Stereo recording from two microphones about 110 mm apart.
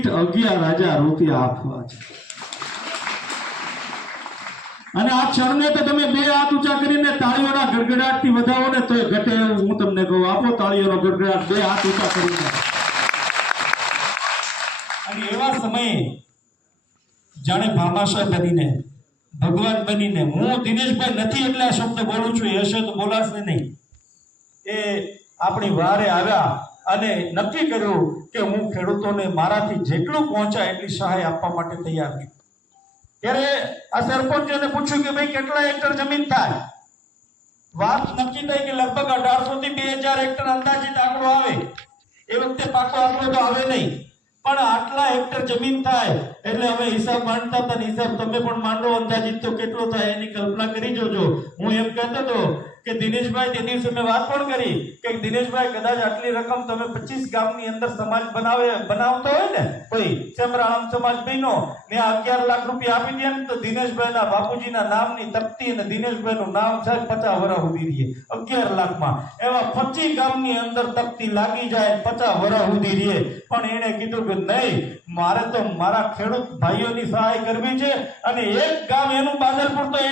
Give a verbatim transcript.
અગિયાર હજાર રૂપિયા આપવા છે. અને આ ક્ષણને તો તમે બે હાથ ઊંચા કરીને તાળીઓના ગડગડાટથી વધાવો ને તોય ઘટે એવું હું તમને કહું. આપો તાળીઓનો ગડગડાટ બે હાથ ઊંચા કરીને. અને એવા સમયે જાણે ભામાશા બનીને ભગવાન બનીને હું દિનેશભાઈ નથી એટલે આ શબ્દ બોલું છું, એ હશે તો બોલાશે નહીં. એ આપણી વારે આવ્યા અને નક્કી કર્યું કે હું ખેડૂતોને મારાથી જેટલું પહોંચાય એટલી સહાય આપવા માટે તૈયાર છું. ત્યારે આ સરપંચોને પૂછ્યું કે ભાઈ કેટલા હેક્ટર જમીન થાય? વાત નક્કી થઈ કે લગભગ અઢારસો થી બે હજાર હેક્ટર અંદાજિત આંકડો આવે. એ વખતે પાકો આંકડો તો આવે નહીં, પણ આટલા હેક્ટર જમીન થાય એટલે હવે હિસાબ માંડતા હતા. હિસાબ તમે પણ માંડો અંદાજિત તો કેટલો થાય એની કલ્પના કરી જોજો. હું એમ કહેતો હતો કે દિનેશભાઈ તે દિવસે મેં વાત પણ કરી કે દિનેશભાઈ કદાચ આટલી રકમ તમે પચીસ ગામની અંદર સમાજ બનાવે બનાવતો હોય ને, કોઈ સેમરાળમ સમાજ બહેનો ને અગિયાર લાખ રૂપિયા આપી દે ને તો દિનેશભાઈના બાપુજીના નામની તકતી અને દિનેશભાઈનું નામ છે પચાસ વર્ષ સુધી રહીએ. અગિયાર લાખમાં એવા પચીસ ગામની અંદર તકતી લાગી જાય, પચાસ વર્ષ સુધી રહીએ. પણ એને કીધું કે નહીં, મારે તો મારા ખેડૂત ભાઈઓની સહાય કરવી છે અને એક ગામ એનું બાદરપુર તો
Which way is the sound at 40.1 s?
10° left (ahead or behind).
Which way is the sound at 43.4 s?
25° left (ahead or behind).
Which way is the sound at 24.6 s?
15° left (ahead or behind).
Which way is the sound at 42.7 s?
40° left (ahead or behind).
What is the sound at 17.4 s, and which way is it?
A man's voice, 10° left (ahead or behind).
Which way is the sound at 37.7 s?
5° left (ahead or behind).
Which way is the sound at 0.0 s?
15° left (ahead or behind).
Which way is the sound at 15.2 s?
10° left (ahead or behind).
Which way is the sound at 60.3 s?
25° left (ahead or behind).